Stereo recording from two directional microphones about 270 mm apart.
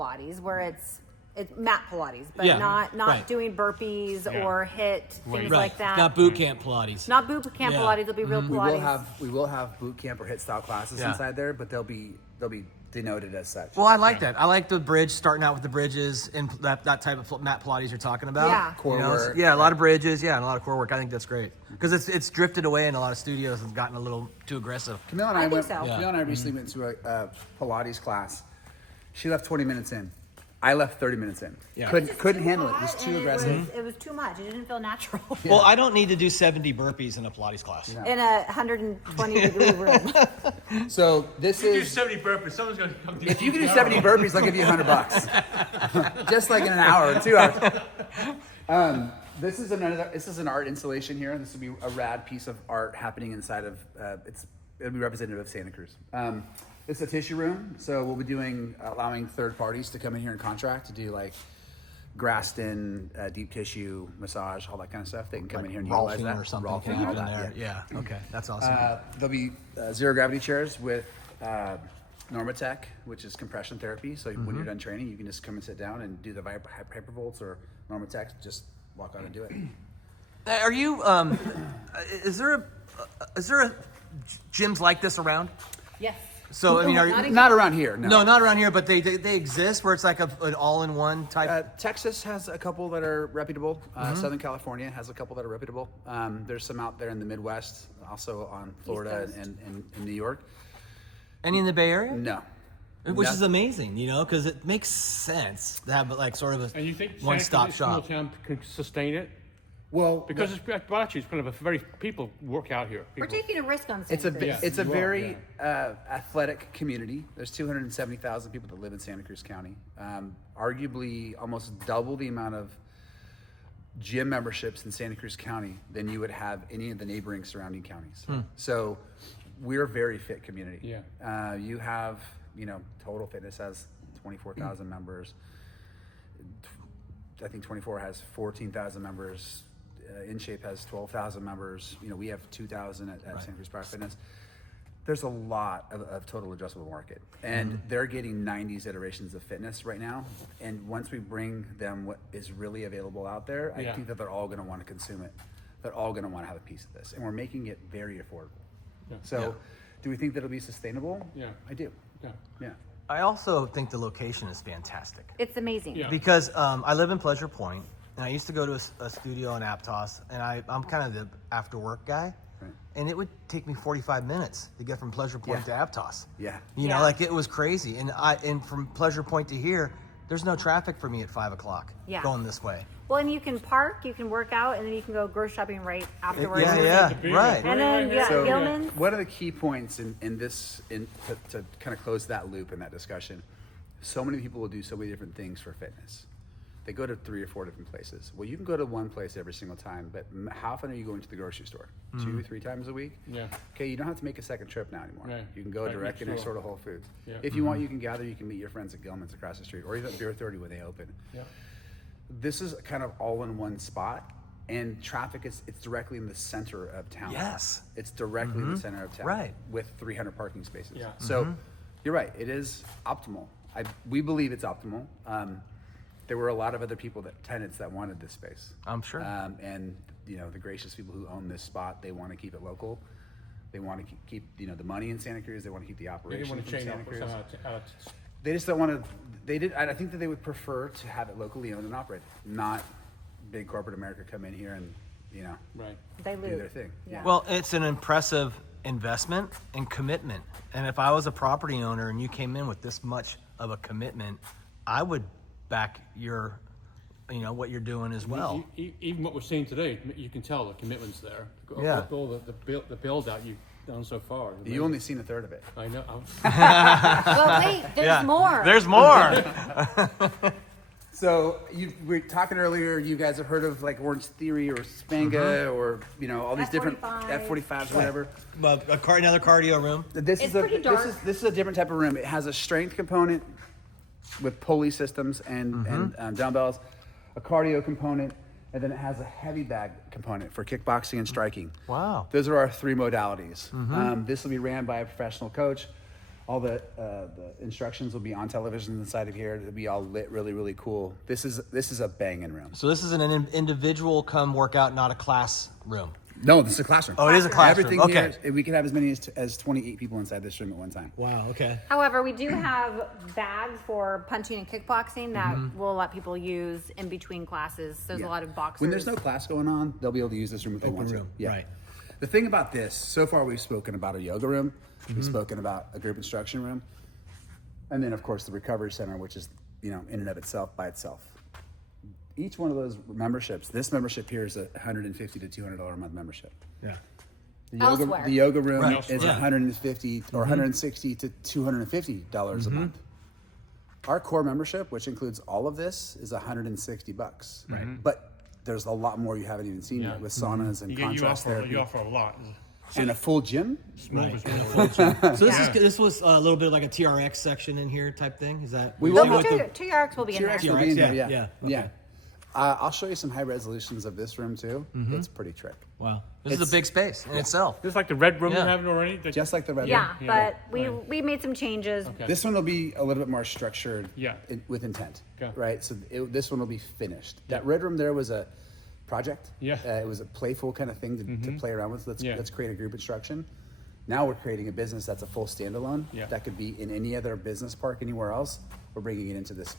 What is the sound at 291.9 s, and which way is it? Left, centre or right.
Speech, centre.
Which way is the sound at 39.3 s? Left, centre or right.
Left.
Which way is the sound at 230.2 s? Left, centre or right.
Centre.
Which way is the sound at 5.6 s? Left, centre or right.
Right.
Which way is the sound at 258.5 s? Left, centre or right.
Left.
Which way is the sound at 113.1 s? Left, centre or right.
Right.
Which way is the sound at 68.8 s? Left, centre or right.
Left.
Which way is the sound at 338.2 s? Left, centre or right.
Right.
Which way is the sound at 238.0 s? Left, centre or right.
Centre.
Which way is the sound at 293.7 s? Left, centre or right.
Centre.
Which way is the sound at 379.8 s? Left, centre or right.
Centre.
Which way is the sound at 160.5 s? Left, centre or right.
Centre.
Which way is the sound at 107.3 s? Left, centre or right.
Centre.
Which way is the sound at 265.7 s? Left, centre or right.
Centre.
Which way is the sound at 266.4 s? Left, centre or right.
Centre.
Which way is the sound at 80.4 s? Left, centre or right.
Centre.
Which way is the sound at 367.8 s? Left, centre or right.
Centre.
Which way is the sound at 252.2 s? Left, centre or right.
Centre.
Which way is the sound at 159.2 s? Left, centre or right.
Centre.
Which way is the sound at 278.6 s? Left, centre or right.
Left.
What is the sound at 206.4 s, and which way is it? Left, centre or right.
Speech, centre.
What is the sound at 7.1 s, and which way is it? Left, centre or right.
A man's voice, centre.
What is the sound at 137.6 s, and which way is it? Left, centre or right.
A man's voice, centre.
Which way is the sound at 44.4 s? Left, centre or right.
Right.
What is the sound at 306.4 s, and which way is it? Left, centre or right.
A man's voice, right.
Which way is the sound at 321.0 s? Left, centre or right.
Right.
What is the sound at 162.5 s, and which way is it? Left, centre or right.
Speech, centre.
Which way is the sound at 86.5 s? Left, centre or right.
Centre.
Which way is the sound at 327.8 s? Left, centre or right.
Centre.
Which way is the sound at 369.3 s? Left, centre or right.
Right.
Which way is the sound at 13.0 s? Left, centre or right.
Centre.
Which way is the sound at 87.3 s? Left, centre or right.
Centre.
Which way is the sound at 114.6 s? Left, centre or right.
Centre.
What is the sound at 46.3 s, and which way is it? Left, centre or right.
Speech, centre.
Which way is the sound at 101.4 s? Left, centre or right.
Centre.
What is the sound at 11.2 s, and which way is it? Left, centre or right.
Speech, centre.